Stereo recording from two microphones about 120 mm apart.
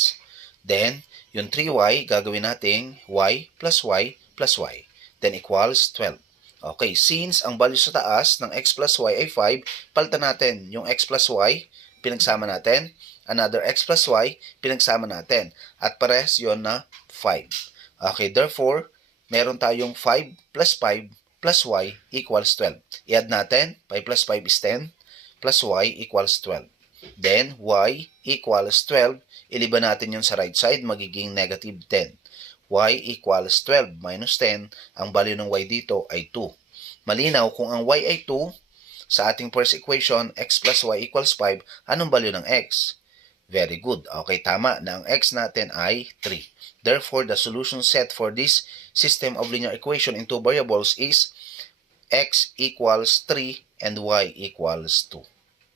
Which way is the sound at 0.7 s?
20° left (ahead or behind).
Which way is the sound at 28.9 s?
20° left (ahead or behind).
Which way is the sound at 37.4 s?
5° left (ahead or behind).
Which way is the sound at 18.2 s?
20° left (ahead or behind).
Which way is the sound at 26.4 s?
15° left (ahead or behind).